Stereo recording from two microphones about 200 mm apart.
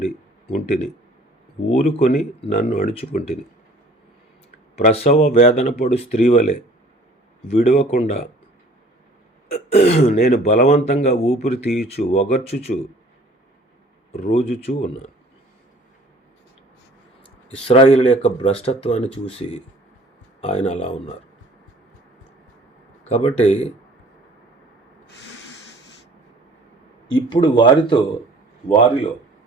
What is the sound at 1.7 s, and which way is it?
Speech, 30° left (ahead or behind).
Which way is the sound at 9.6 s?
30° left (ahead or behind).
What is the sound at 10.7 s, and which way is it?
Speech, 30° left (ahead or behind).